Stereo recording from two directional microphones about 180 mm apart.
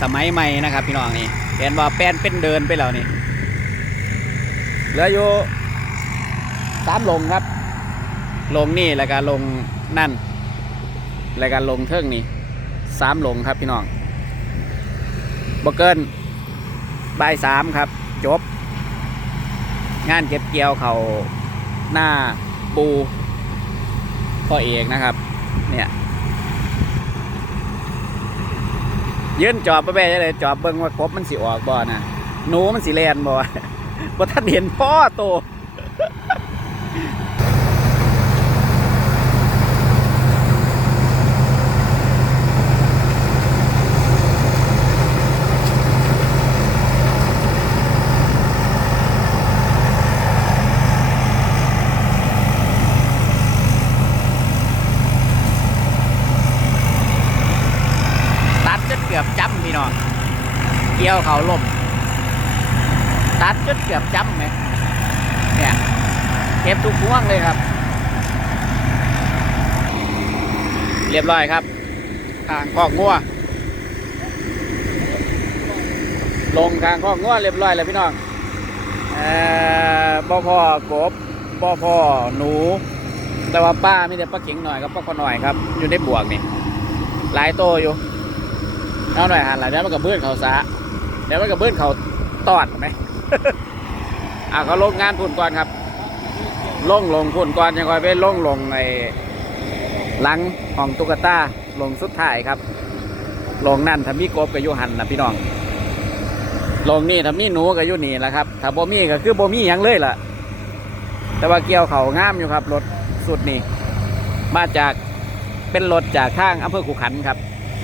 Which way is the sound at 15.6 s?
20° right (ahead or behind).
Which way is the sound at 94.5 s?
5° right (ahead or behind).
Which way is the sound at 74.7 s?
60° right (ahead or behind).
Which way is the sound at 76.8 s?
25° right (ahead or behind).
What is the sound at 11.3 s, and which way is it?
Speech, 15° right (ahead or behind).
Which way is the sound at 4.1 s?
60° right (ahead or behind).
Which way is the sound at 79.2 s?
15° right (ahead or behind).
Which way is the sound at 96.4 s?
20° left (ahead or behind).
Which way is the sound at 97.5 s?
5° right (ahead or behind).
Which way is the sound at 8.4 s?
5° right (ahead or behind).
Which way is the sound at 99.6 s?
35° right (ahead or behind).